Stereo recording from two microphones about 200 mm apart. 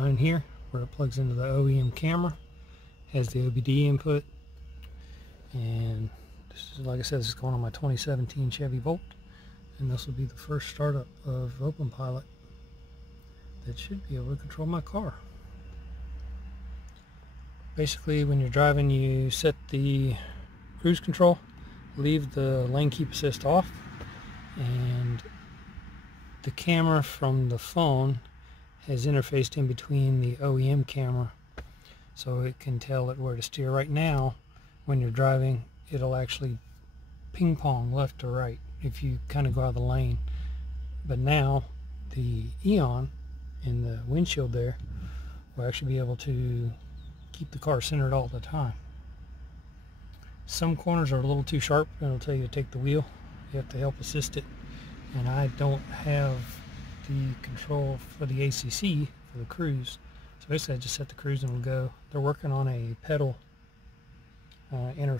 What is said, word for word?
On here where it plugs into the O E M camera, has the O B D input, and this is, like I said, this is going on my twenty seventeen Chevy Bolt, and this will be the first startup of OpenPilot that should be able to control my car. Basically, when you're driving, you set the cruise control, leave the lane keep assist off, and the camera from the phone has interfaced in between the O E M camera, so it can tell it where to steer. Right now, when you're driving, it'll actually ping pong left to right if you kind of go out of the lane. But now the Eon in the windshield there will actually be able to keep the car centered all the time. Some corners are a little too sharp and it'll tell you to take the wheel. You have to help assist it, and I don't have the control for the A C C for the cruise, so basically I just set the cruise and it'll go. They're working on a pedal uh, interface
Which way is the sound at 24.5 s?
65° left (ahead or behind).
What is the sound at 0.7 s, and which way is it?
Speech, 30° left (ahead or behind).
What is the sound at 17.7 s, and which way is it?
Speech, 35° left (ahead or behind).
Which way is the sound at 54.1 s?
30° left (ahead or behind).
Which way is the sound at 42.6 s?
30° left (ahead or behind).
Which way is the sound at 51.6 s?
25° left (ahead or behind).